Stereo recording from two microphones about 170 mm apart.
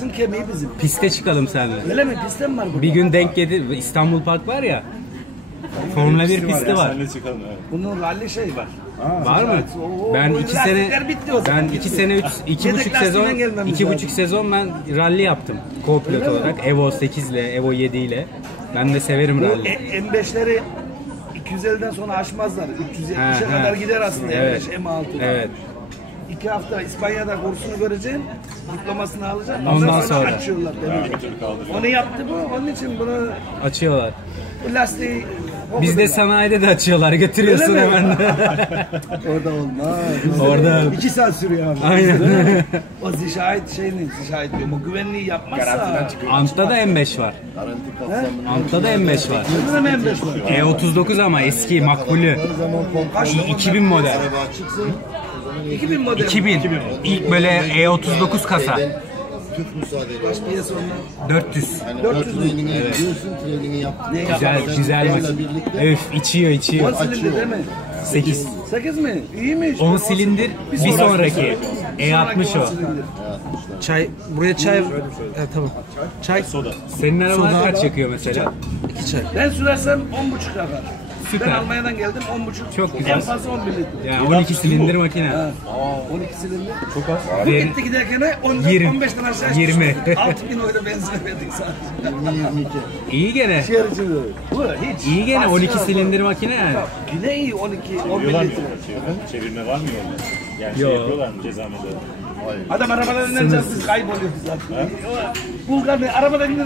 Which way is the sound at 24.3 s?
65° left (ahead or behind).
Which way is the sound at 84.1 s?
55° left (ahead or behind).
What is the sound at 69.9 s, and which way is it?
Speech, 45° left (ahead or behind).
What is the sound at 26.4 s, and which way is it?
Speech, 10° right (ahead or behind).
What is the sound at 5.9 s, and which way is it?
Speech, 40° left (ahead or behind).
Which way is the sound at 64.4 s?
50° left (ahead or behind).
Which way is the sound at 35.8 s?
55° left (ahead or behind).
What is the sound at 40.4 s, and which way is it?
A man's voice, 60° left (ahead or behind).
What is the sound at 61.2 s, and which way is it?
A man's voice, 75° left (ahead or behind).